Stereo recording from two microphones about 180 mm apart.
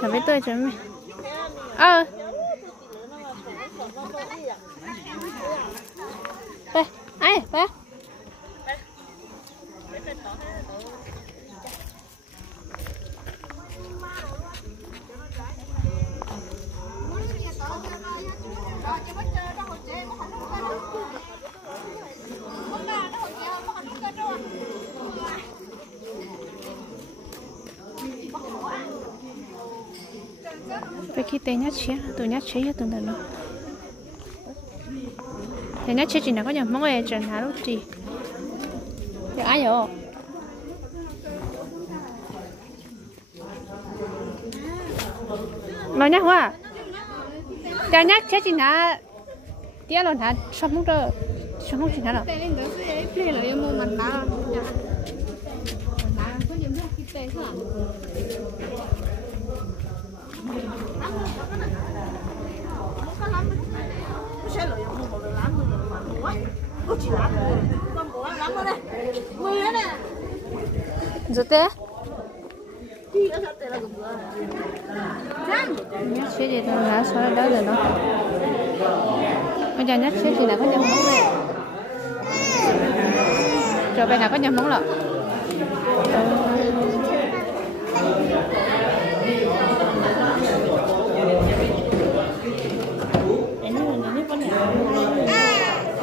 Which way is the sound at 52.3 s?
35° right (ahead or behind).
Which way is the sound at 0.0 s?
15° left (ahead or behind).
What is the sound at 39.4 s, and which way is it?
Speech, 25° right (ahead or behind).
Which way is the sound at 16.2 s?
15° left (ahead or behind).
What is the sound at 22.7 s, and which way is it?
Chatter, 25° left (ahead or behind).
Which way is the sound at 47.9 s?
10° right (ahead or behind).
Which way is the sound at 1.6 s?
10° left (ahead or behind).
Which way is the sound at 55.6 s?
5° left (ahead or behind).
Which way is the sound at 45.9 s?
Centre (ahead or behind).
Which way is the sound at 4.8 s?
5° left (ahead or behind).